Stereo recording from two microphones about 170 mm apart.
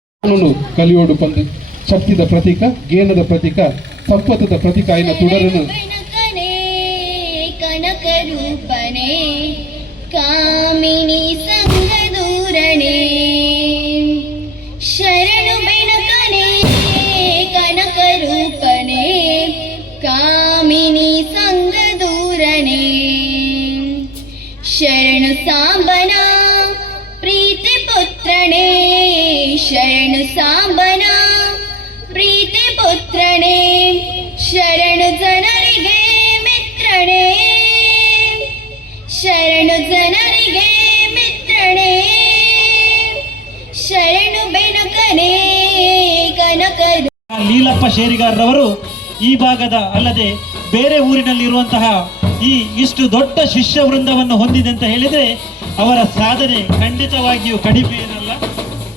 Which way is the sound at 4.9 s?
75° right (ahead or behind).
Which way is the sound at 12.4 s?
75° right (ahead or behind).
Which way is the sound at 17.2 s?
75° right (ahead or behind).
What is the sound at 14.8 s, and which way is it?
Music, 75° right (ahead or behind).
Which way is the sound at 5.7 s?
65° right (ahead or behind).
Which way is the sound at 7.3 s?
70° right (ahead or behind).